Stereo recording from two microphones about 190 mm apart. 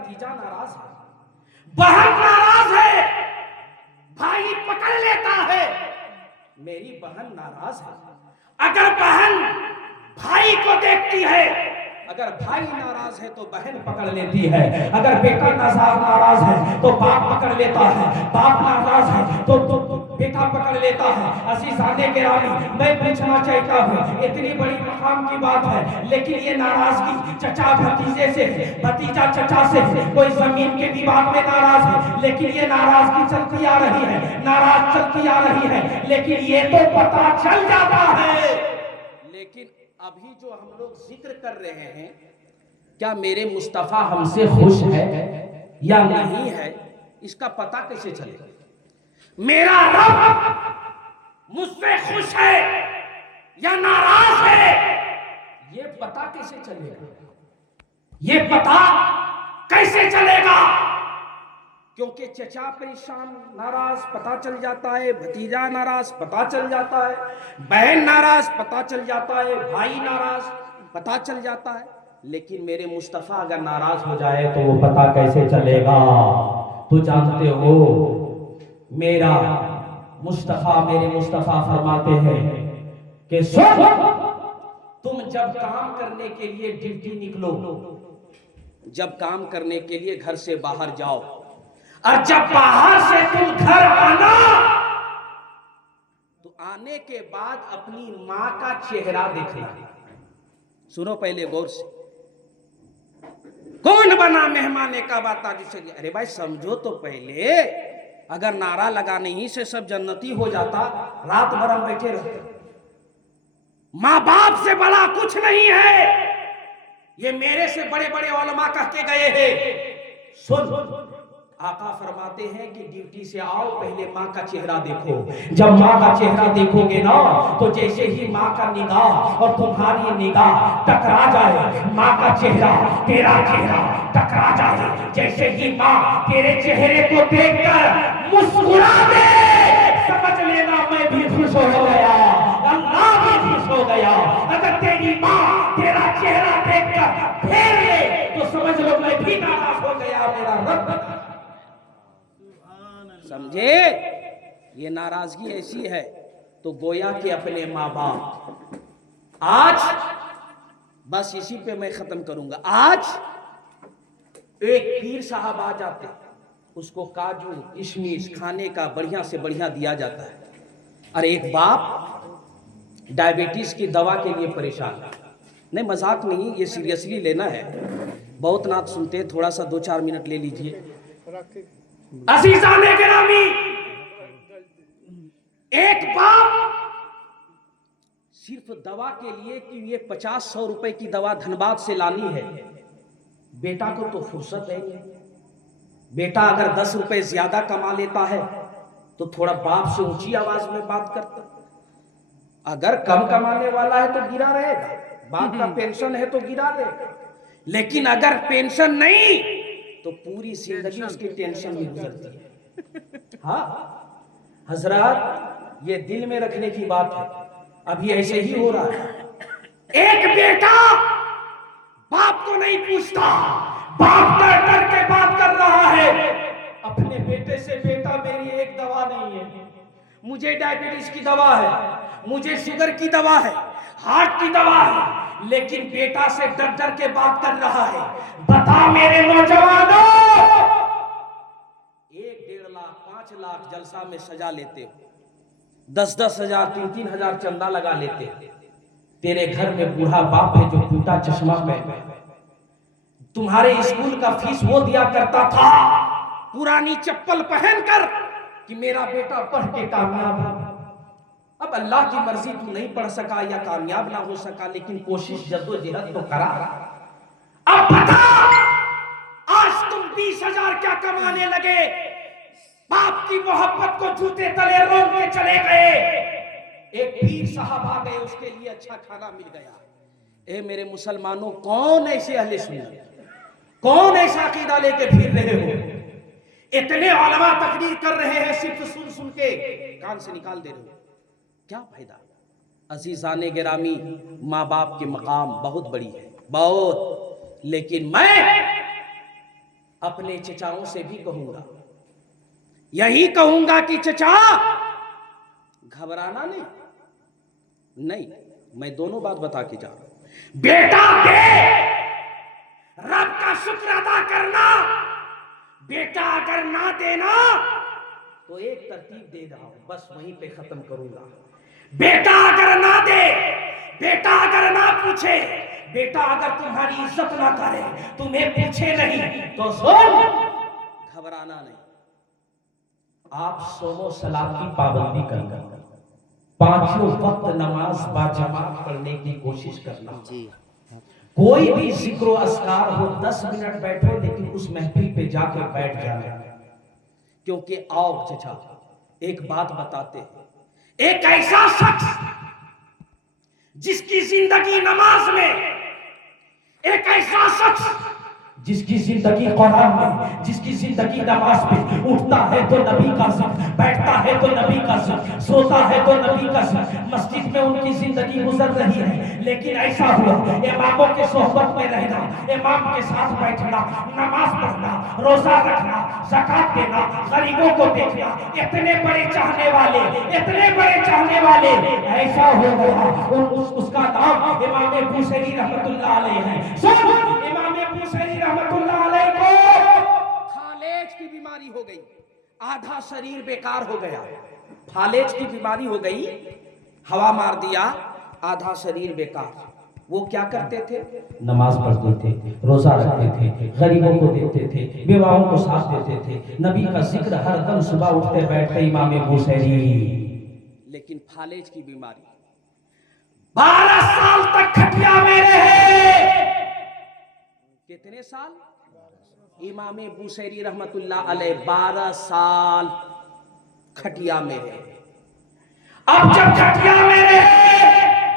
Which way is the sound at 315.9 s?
15° right (ahead or behind).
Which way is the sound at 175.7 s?
20° right (ahead or behind).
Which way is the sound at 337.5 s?
15° right (ahead or behind).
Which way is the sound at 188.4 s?
25° right (ahead or behind).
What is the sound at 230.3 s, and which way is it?
A man's voice, 20° right (ahead or behind).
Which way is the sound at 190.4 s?
20° right (ahead or behind).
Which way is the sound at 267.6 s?
15° right (ahead or behind).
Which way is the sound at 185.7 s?
20° right (ahead or behind).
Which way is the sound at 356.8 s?
20° right (ahead or behind).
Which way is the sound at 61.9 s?
15° right (ahead or behind).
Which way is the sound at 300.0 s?
15° right (ahead or behind).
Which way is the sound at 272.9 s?
20° right (ahead or behind).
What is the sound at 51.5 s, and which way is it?
A man's voice, 10° right (ahead or behind).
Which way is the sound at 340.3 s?
25° right (ahead or behind).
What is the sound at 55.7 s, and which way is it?
A man's voice, 15° right (ahead or behind).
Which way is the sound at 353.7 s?
15° right (ahead or behind).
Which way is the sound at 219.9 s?
15° right (ahead or behind).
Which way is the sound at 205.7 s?
10° right (ahead or behind).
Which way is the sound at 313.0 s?
10° right (ahead or behind).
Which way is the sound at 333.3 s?
20° right (ahead or behind).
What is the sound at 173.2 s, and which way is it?
A man's voice, 20° right (ahead or behind).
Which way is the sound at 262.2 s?
15° right (ahead or behind).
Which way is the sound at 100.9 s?
20° right (ahead or behind).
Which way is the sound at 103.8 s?
20° right (ahead or behind).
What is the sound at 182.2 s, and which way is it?
Speech, 15° right (ahead or behind).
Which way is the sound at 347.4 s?
20° right (ahead or behind).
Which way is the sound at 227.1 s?
15° right (ahead or behind).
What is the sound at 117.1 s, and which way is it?
A man's voice, 15° right (ahead or behind).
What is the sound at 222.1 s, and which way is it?
A man's voice, 20° right (ahead or behind).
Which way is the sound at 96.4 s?
20° right (ahead or behind).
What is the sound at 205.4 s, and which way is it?
A man's voice, 10° left (ahead or behind).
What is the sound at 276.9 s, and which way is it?
A woman's voice, 15° right (ahead or behind).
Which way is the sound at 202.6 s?
20° right (ahead or behind).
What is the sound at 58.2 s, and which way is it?
A man's voice, 15° right (ahead or behind).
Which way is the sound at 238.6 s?
15° right (ahead or behind).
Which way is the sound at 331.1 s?
20° right (ahead or behind).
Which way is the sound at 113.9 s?
20° right (ahead or behind).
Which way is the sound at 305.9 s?
20° right (ahead or behind).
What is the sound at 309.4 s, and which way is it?
A man's voice, 20° right (ahead or behind).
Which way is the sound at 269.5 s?
15° right (ahead or behind).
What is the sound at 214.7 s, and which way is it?
Speech, 15° right (ahead or behind).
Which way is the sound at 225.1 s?
15° right (ahead or behind).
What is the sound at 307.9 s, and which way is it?
A man's voice, 20° right (ahead or behind).